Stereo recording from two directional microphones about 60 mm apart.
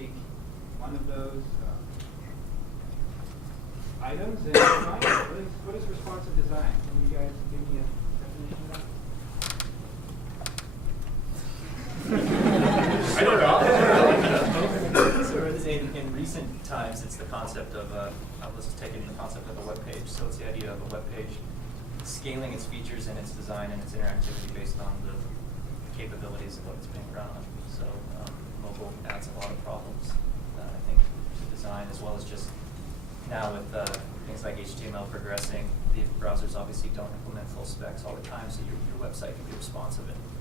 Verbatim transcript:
One of those uh, items and define it. What is, what is responsive design? Can you guys give me a definition of that? I don't know. So in, in recent times, it's the concept of, uh, let's just take it in the concept of a web page. So it's the idea of a web page scaling its features and its design and its interactivity based on the capabilities of what it's being run on. So um, mobile adds a lot of problems, uh, I think, to design, as well as just now with uh, things like H T M L progressing, the browsers obviously don't implement full specs all the time, so your, your website can be responsive in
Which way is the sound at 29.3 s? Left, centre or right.
Centre.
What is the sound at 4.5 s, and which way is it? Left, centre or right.
Speech, left.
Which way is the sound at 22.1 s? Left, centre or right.
Centre.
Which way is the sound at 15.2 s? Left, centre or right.
Centre.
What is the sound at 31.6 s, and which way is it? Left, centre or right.
Speech, centre.